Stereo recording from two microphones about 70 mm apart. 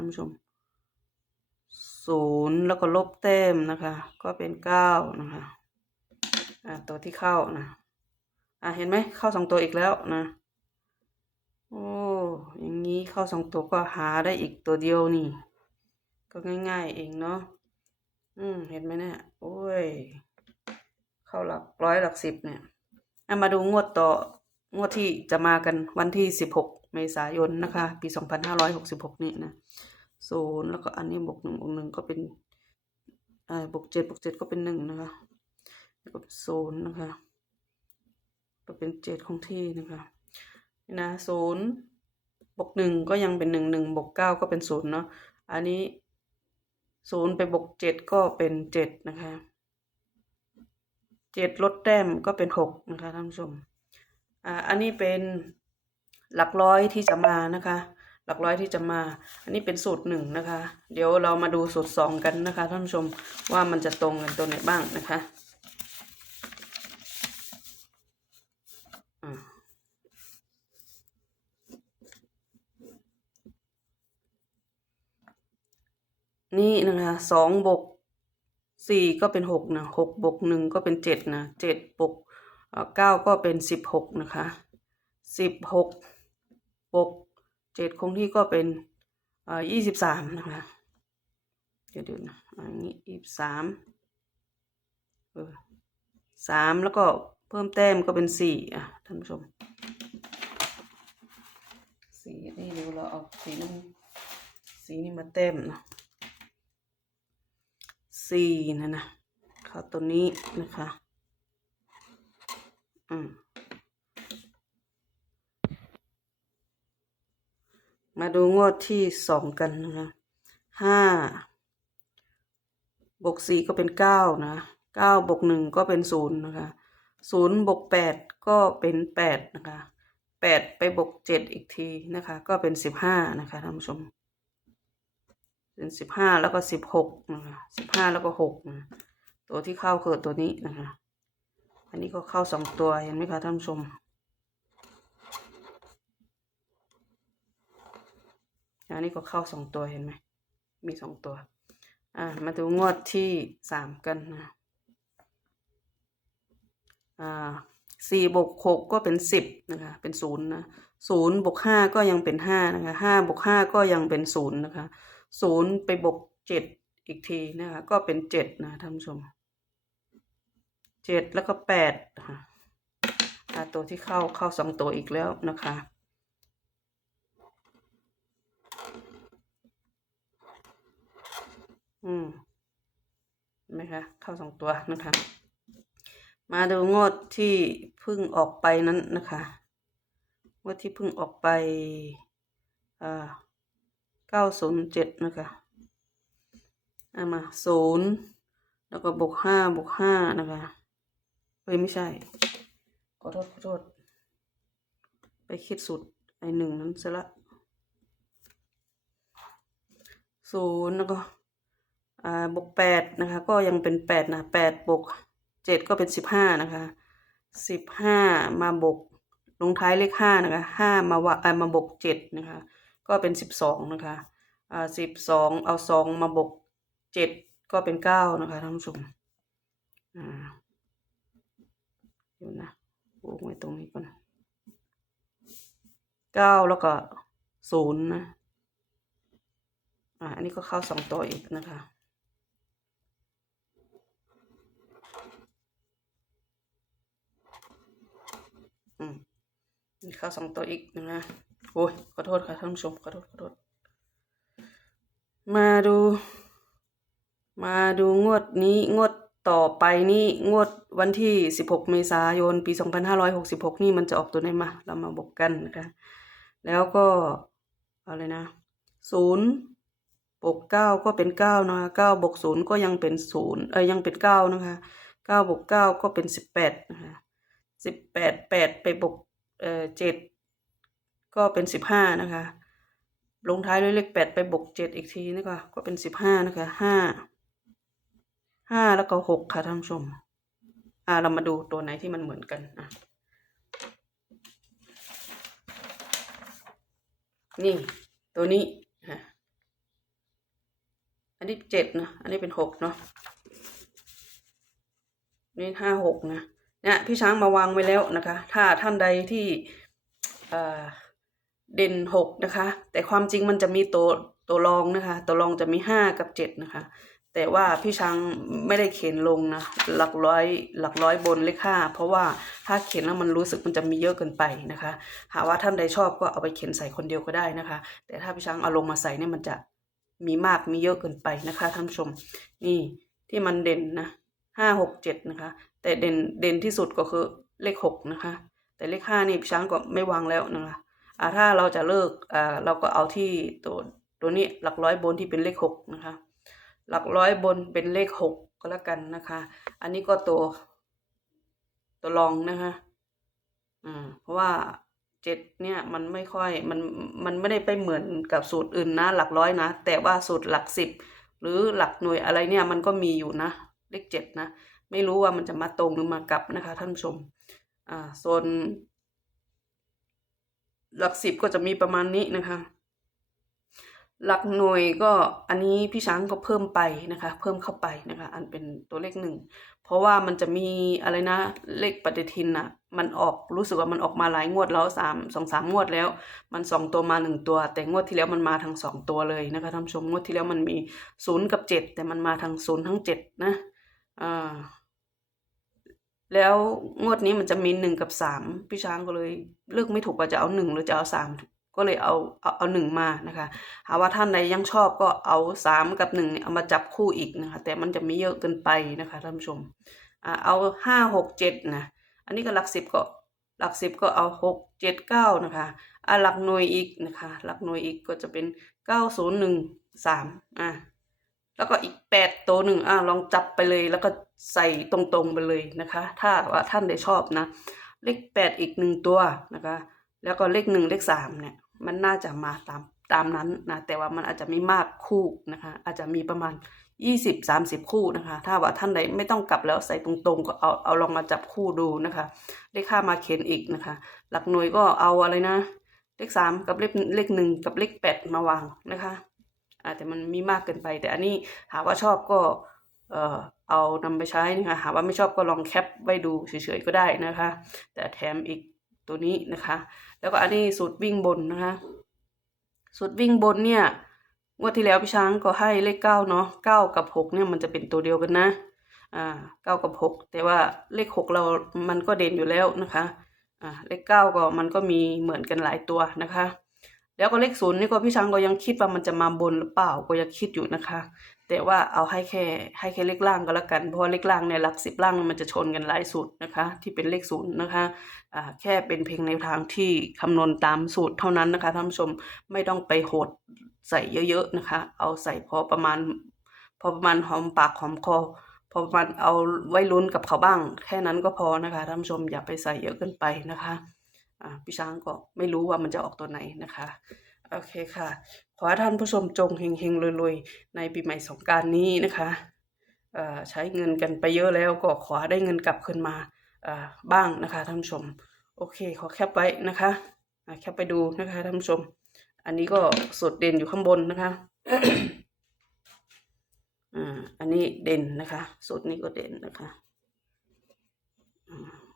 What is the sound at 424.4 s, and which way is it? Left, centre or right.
Speech, left.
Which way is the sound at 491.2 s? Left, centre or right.
Centre.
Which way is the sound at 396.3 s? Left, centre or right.
Centre.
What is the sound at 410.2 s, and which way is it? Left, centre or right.
Speech, left.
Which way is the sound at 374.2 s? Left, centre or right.
Centre.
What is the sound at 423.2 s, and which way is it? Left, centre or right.
A woman's voice, left.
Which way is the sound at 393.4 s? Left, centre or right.
Centre.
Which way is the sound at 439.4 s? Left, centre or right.
Left.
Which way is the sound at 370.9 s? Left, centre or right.
Centre.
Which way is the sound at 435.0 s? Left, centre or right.
Left.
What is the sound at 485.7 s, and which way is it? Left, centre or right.
Speech, left.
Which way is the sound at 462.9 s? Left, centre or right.
Centre.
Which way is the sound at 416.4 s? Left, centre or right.
Left.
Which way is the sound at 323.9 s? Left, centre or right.
Left.